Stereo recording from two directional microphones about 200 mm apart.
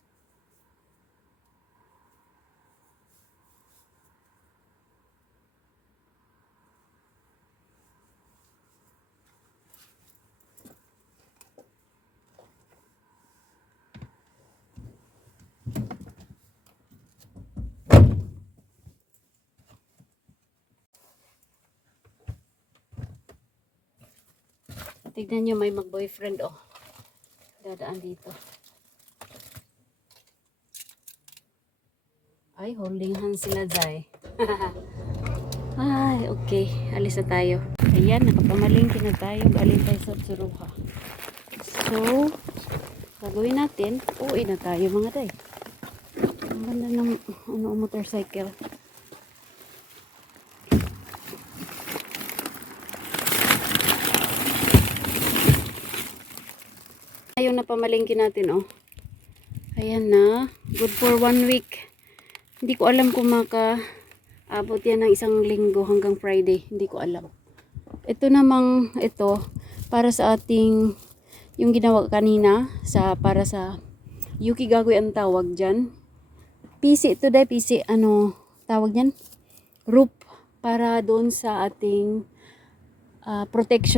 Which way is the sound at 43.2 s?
Centre (ahead or behind).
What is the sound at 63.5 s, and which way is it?
Speech, 15° left (ahead or behind).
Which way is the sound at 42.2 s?
Centre (ahead or behind).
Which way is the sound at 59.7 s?
20° left (ahead or behind).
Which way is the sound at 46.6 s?
10° right (ahead or behind).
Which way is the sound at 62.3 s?
10° left (ahead or behind).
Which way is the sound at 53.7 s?
25° left (ahead or behind).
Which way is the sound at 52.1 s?
5° left (ahead or behind).